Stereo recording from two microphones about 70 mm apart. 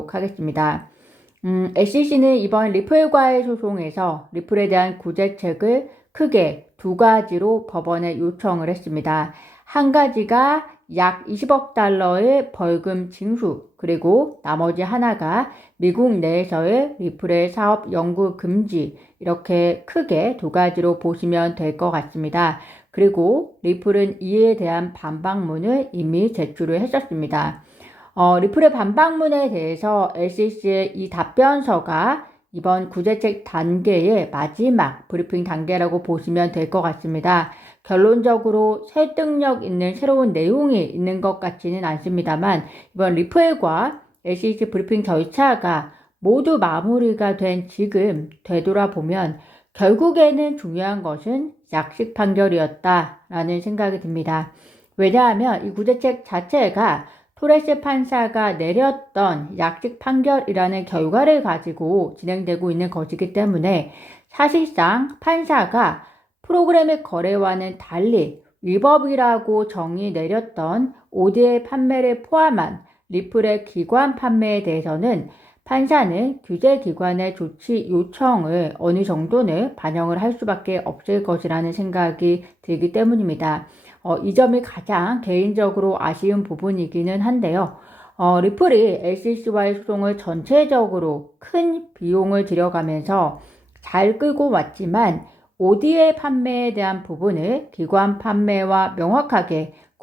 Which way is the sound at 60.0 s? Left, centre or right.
Right.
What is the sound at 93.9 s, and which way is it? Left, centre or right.
Speech, right.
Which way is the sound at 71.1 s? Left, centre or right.
Right.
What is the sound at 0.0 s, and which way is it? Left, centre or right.
A woman's voice, right.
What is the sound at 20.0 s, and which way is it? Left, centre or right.
A woman's voice, right.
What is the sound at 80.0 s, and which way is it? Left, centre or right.
Speech, right.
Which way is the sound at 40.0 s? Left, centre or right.
Right.